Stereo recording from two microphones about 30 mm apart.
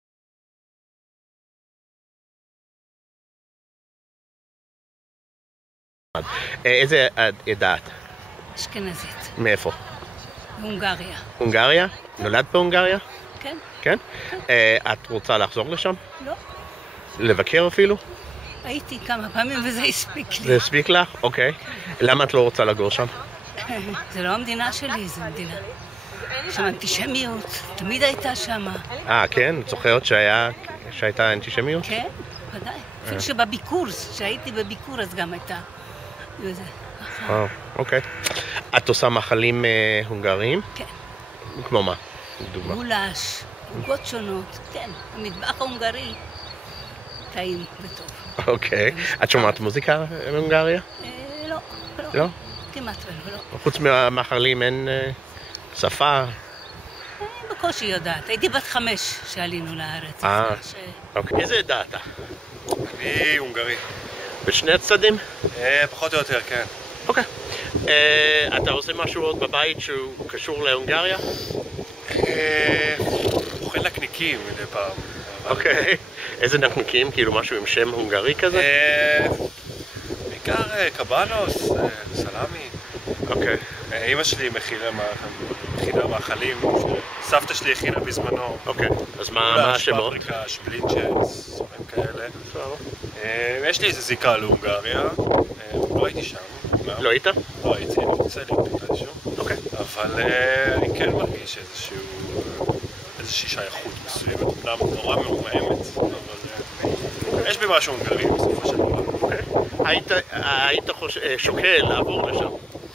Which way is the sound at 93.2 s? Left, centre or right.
Left.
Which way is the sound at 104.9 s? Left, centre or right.
Centre.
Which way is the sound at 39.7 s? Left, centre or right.
Centre.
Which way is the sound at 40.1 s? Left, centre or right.
Centre.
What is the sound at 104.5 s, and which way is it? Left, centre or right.
Boat, centre.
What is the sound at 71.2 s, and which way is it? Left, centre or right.
Sheep, left.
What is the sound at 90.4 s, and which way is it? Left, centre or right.
Speech, centre.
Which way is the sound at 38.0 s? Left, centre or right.
Left.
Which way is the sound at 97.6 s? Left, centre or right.
Centre.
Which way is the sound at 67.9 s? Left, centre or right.
Left.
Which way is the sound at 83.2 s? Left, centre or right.
Centre.